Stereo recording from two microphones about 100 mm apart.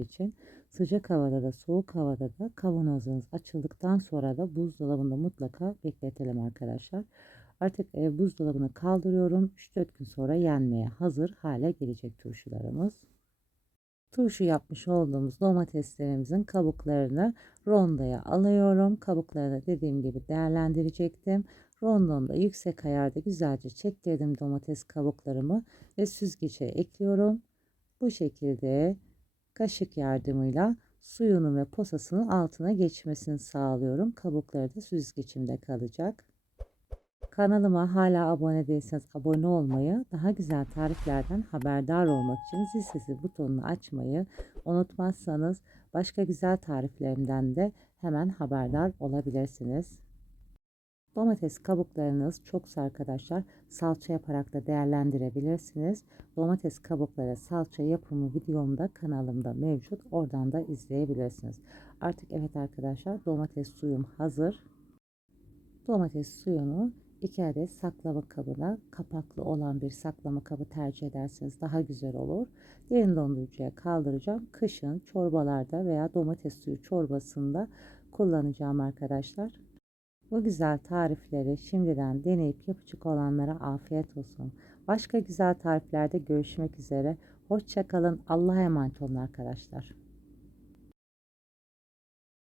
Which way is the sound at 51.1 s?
25° right (ahead or behind).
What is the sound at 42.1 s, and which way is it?
Speech, 5° right (ahead or behind).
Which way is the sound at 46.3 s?
25° right (ahead or behind).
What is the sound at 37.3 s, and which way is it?
Speech, 25° right (ahead or behind).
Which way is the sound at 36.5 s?
Centre (ahead or behind).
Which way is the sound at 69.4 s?
25° right (ahead or behind).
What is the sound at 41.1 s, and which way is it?
Speech, centre (ahead or behind).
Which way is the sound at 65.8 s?
25° right (ahead or behind).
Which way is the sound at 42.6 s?
25° right (ahead or behind).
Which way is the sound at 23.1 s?
25° right (ahead or behind).